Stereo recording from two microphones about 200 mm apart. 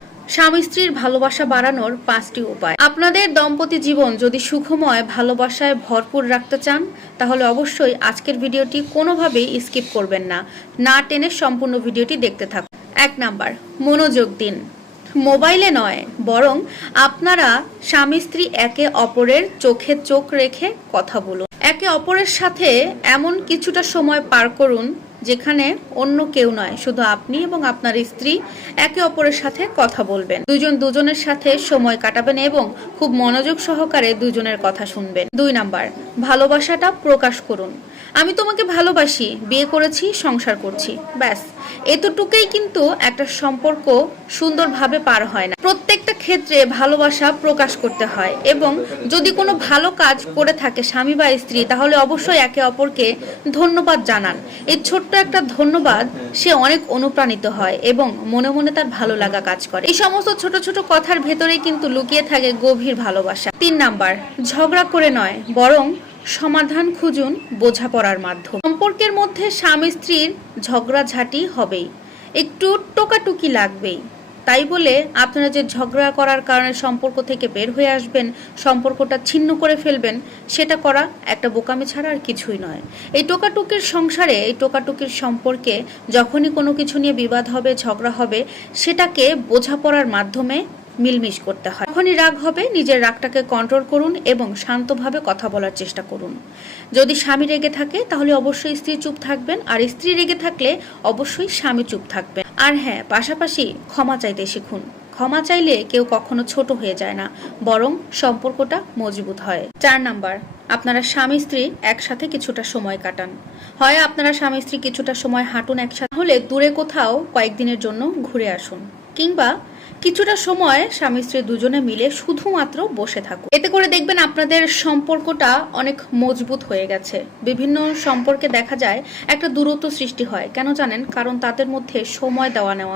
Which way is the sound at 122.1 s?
15° right (ahead or behind).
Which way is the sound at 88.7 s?
15° right (ahead or behind).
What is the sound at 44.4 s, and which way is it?
A woman's voice, 15° right (ahead or behind).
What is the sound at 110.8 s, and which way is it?
A woman's voice, 15° right (ahead or behind).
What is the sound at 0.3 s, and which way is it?
A woman's voice, 15° right (ahead or behind).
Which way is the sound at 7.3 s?
Centre (ahead or behind).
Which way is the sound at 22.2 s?
15° right (ahead or behind).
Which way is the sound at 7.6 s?
15° right (ahead or behind).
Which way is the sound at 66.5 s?
10° right (ahead or behind).